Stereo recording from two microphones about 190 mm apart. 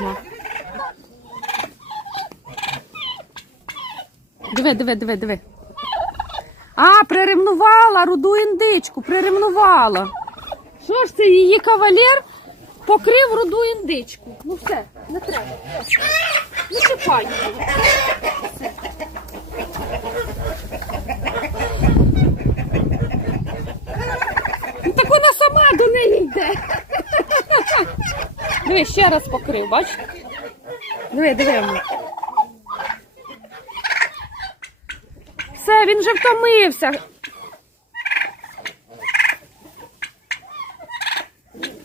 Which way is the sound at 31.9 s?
20° left (ahead or behind).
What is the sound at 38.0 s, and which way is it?
Turkey, 60° left (ahead or behind).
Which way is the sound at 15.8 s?
35° left (ahead or behind).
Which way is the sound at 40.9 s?
60° left (ahead or behind).